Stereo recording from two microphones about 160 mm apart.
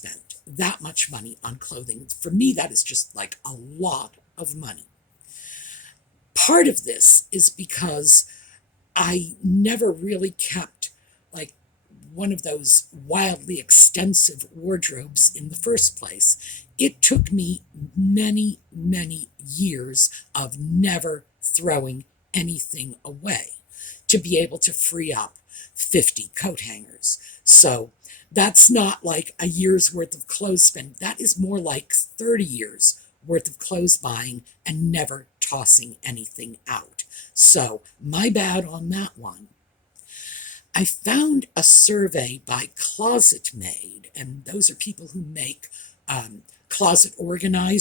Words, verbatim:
spent that much money on clothing. For me, that is just like a lot of money. Part of this is because I never really kept like one of those wildly extensive wardrobes in the first place. It took me many, many years of never throwing anything away to be able to free up fifty coat hangers. So that's not like a year's worth of clothes spend. That is more like thirty years worth of clothes buying and never tossing anything out. So my bad on that one. I found a survey by Closet Made, and those are people who make um, closet organizers.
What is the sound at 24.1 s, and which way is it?
Speech, 55° left (ahead or behind).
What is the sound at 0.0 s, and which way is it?
Speech, 55° left (ahead or behind).